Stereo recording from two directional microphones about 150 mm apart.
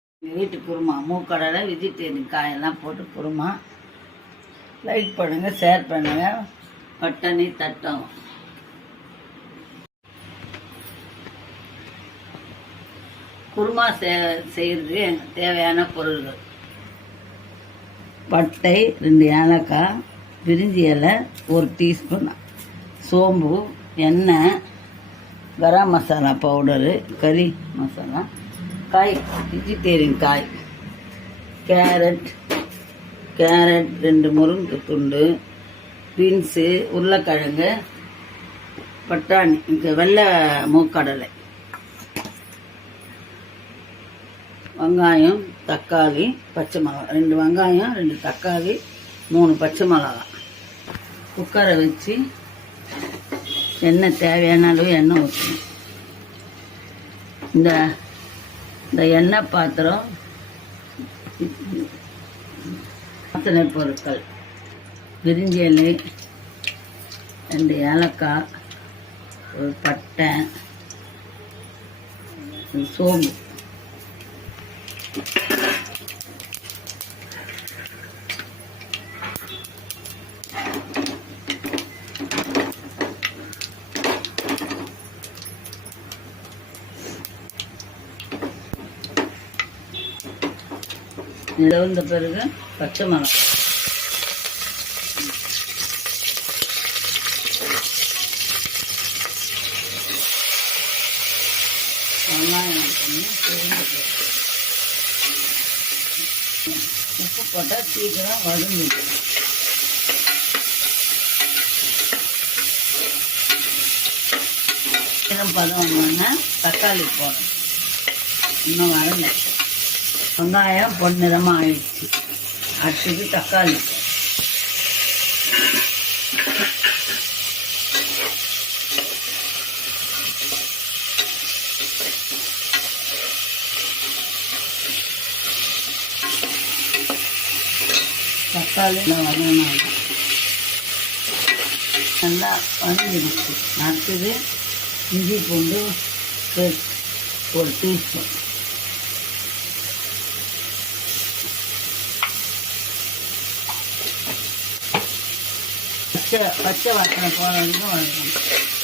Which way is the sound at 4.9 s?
25° right (ahead or behind).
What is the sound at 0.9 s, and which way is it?
Speech, 20° right (ahead or behind).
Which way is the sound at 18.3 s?
55° left (ahead or behind).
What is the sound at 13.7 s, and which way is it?
Speech, centre (ahead or behind).